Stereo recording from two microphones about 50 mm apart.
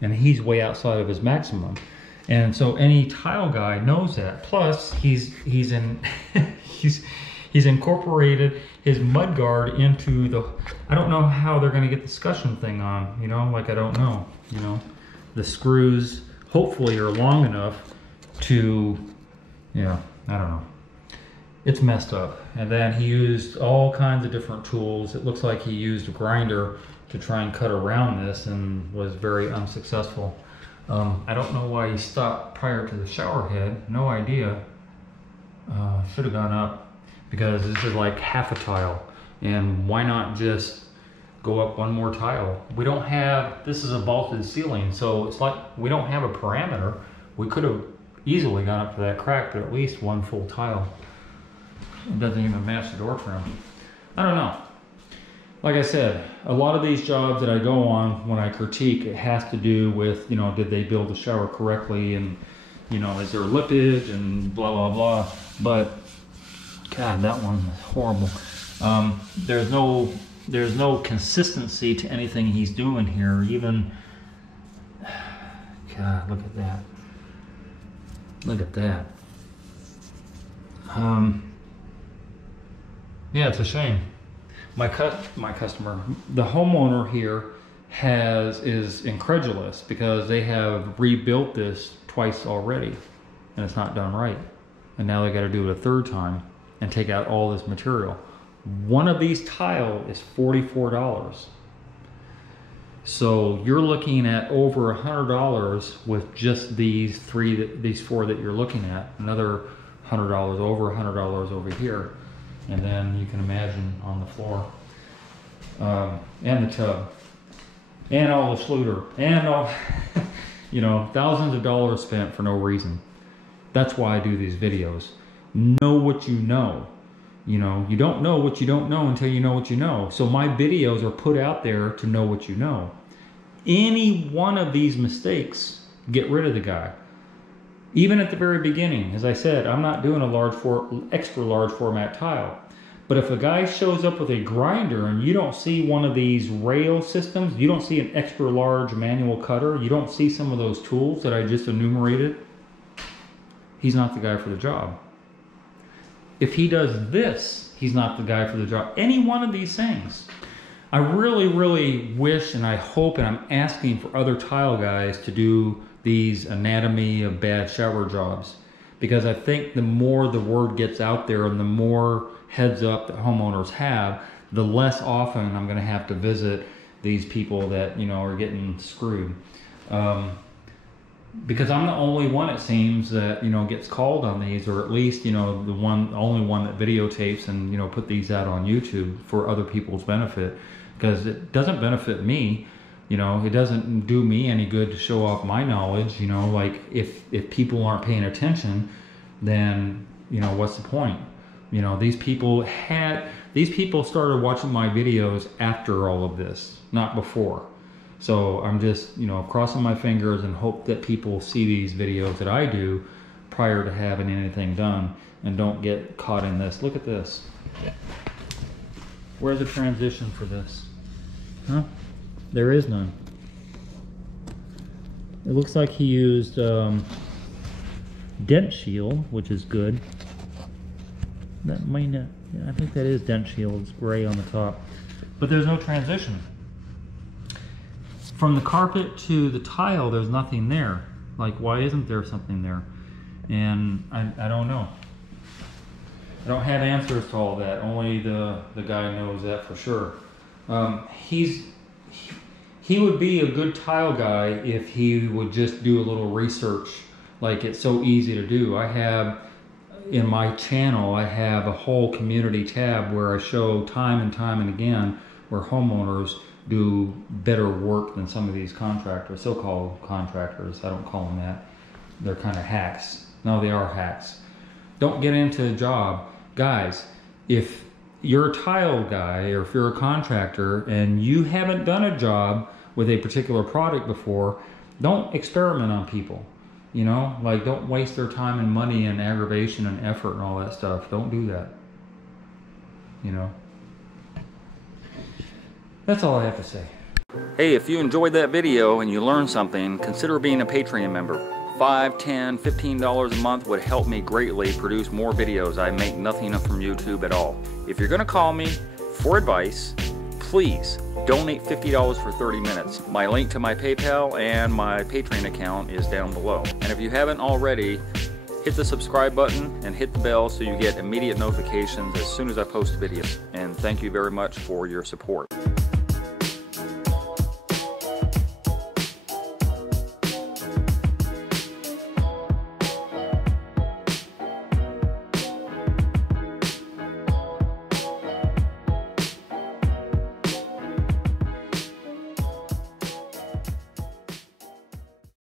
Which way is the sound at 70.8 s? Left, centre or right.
Right.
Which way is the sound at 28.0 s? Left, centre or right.
Right.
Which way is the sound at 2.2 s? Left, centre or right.
Right.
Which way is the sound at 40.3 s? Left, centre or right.
Right.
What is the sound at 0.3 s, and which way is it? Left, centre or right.
Speech, right.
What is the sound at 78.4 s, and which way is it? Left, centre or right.
Speech, centre.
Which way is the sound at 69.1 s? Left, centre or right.
Centre.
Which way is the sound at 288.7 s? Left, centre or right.
Right.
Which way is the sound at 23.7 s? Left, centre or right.
Right.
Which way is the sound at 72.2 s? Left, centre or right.
Right.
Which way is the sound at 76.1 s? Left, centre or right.
Centre.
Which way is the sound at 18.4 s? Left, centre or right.
Right.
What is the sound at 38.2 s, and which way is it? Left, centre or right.
Speech, right.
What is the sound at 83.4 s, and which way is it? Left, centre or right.
Speech, right.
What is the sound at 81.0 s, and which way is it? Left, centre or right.
Speech, right.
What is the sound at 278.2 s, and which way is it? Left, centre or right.
Speech, right.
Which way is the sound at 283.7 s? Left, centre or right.
Right.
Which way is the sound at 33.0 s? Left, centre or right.
Right.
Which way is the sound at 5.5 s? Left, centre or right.
Right.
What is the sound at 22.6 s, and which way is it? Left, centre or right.
Speech, right.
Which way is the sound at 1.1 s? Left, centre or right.
Right.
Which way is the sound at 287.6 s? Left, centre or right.
Right.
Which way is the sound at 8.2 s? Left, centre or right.
Right.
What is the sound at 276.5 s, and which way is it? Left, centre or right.
Speech, right.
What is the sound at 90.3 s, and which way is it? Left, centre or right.
Speech, right.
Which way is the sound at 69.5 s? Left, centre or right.
Centre.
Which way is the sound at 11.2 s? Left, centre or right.
Right.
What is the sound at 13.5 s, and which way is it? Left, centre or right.
Speech, right.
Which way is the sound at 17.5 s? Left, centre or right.
Right.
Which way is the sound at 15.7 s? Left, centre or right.
Right.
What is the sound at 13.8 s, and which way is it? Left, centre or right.
Speech, centre.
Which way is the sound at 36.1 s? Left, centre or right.
Right.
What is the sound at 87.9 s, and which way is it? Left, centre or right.
Speech, right.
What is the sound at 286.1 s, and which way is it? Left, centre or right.
Speech, left.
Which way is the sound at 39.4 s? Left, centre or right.
Right.